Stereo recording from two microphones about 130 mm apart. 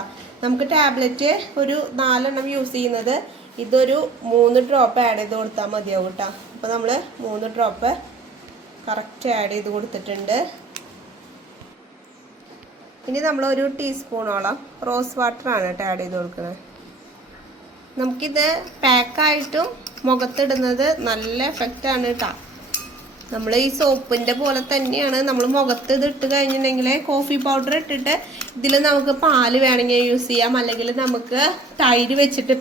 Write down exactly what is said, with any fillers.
നമുക്ക് ടാബ്ലറ്റ് ഒരു നാലെണ്ണം യൂസ് ചെയ്യുന്നത് ഇതൊരു മൂന്ന് ഡ്രോപ്പ് ആഡ് ചെയ്ത് കൊടുത്താൽ മതിയാവും കേട്ടോ. അപ്പോൾ നമ്മൾ മൂന്ന് ഡ്രോപ്പ് കറക്റ്റ് ആഡ് ചെയ്ത് കൊടുത്തിട്ടുണ്ട്. ഇനി നമ്മളൊരു ടീസ്പൂണോളം റോസ് വാട്ടറാണ് കേട്ടോ ആഡ് ചെയ്ത് കൊടുക്കുന്നത്. നമുക്കിത് പാക്കായിട്ടും മുഖത്തിടുന്നത് നല്ല എഫക്റ്റാണ് കേട്ടോ. നമ്മൾ ഈ സോപ്പിൻ്റെ പോലെ തന്നെയാണ് നമ്മൾ മുഖത്ത് ഇത് ഇട്ട് കഴിഞ്ഞിട്ടുണ്ടെങ്കിൽ കോഫി പൗഡർ ഇട്ടിട്ട് ഇതിൽ നമുക്ക് പാല് വേണമെങ്കിൽ യൂസ് ചെയ്യാം, അല്ലെങ്കിൽ നമുക്ക് തൈര് വെച്ചിട്ട്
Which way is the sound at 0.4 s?
40° right (ahead or behind).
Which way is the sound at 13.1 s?
20° right (ahead or behind).